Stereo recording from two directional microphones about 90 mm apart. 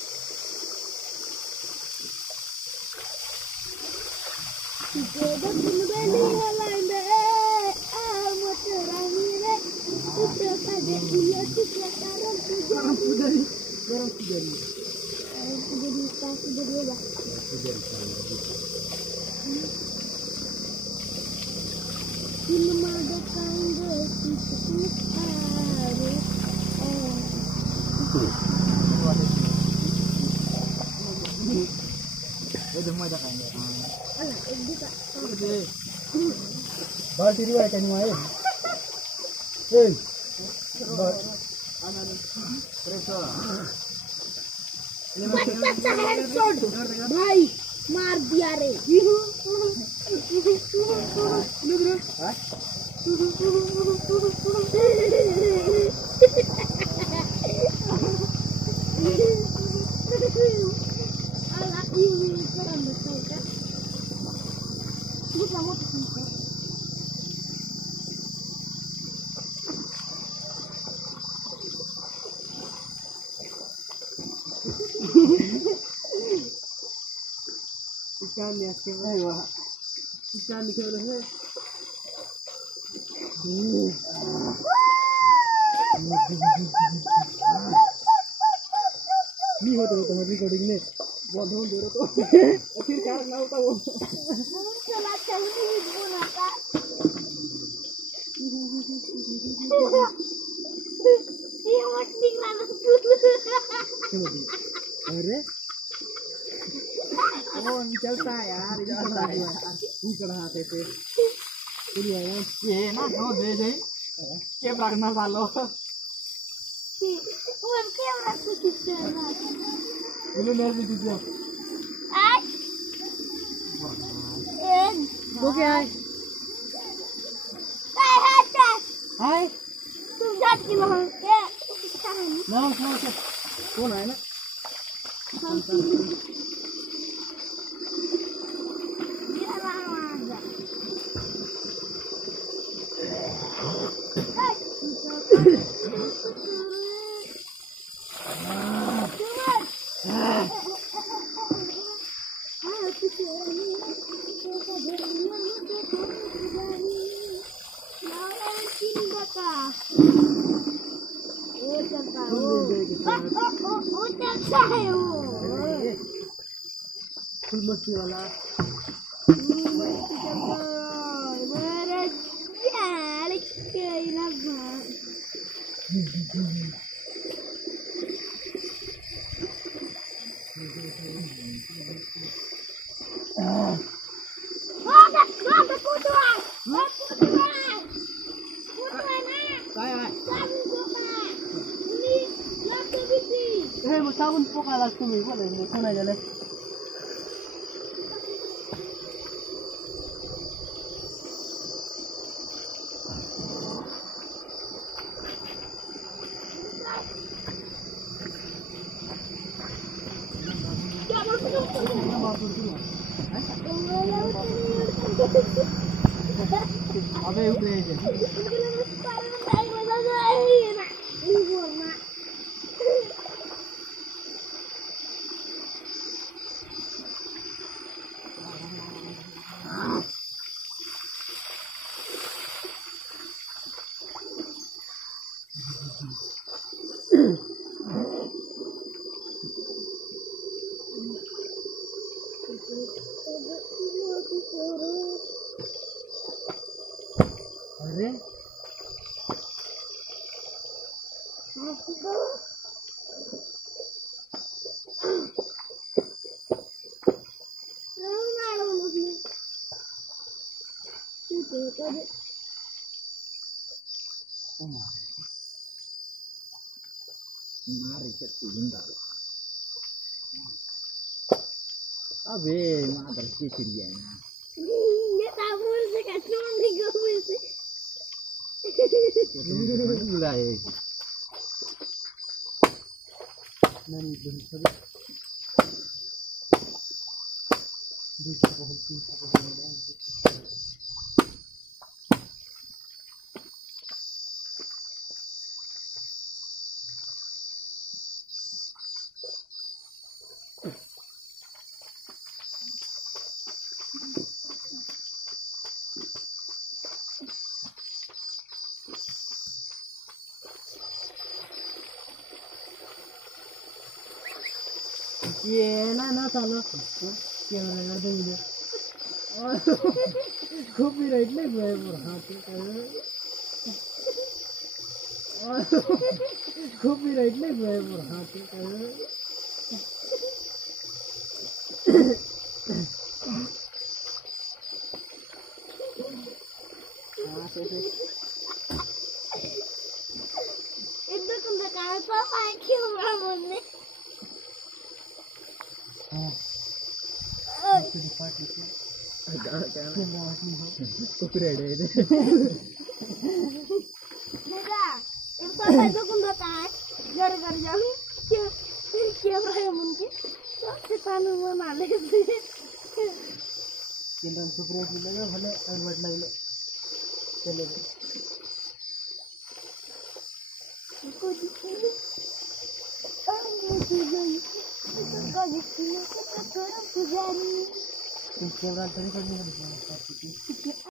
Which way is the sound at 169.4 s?
10° left (ahead or behind).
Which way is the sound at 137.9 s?
10° left (ahead or behind).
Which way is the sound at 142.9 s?
15° left (ahead or behind).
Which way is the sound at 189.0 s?
25° right (ahead or behind).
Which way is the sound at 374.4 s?
15° left (ahead or behind).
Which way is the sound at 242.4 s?
10° left (ahead or behind).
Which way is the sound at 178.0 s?
15° left (ahead or behind).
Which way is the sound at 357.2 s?
15° left (ahead or behind).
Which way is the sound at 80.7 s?
10° left (ahead or behind).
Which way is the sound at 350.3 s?
30° right (ahead or behind).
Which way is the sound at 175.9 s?
10° left (ahead or behind).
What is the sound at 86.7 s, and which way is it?
Speech, 10° left (ahead or behind).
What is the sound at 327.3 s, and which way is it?
Speech, 15° left (ahead or behind).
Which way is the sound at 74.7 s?
15° left (ahead or behind).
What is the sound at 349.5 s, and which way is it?
Speech, 35° right (ahead or behind).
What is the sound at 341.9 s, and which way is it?
Child singing, 15° left (ahead or behind).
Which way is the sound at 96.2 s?
15° left (ahead or behind).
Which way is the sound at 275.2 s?
Centre (ahead or behind).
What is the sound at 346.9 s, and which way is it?
Toilet flush, 35° right (ahead or behind).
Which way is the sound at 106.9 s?
10° left (ahead or behind).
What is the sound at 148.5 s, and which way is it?
Roaring cats, 25° left (ahead or behind).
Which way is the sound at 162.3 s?
10° left (ahead or behind).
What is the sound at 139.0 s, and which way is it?
Wild animals, 15° left (ahead or behind).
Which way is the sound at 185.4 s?
30° right (ahead or behind).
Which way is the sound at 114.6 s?
20° left (ahead or behind).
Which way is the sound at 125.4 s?
10° left (ahead or behind).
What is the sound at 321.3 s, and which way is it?
Speech, 15° left (ahead or behind).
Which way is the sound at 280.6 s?
35° right (ahead or behind).